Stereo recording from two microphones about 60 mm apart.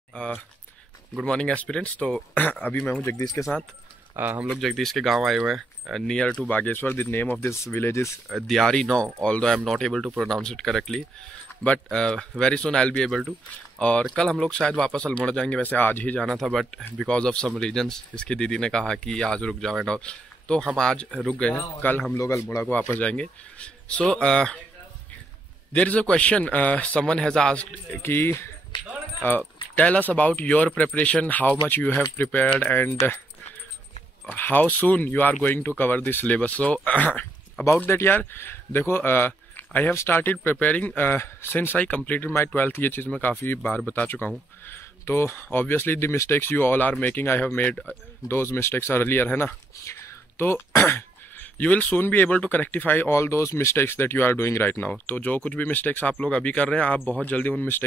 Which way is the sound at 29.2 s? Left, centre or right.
Left.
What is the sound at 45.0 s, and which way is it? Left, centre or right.
Speech, left.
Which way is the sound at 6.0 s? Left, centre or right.
Centre.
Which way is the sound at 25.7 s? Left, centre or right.
Left.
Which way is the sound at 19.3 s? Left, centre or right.
Centre.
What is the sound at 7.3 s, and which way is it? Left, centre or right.
Speech, left.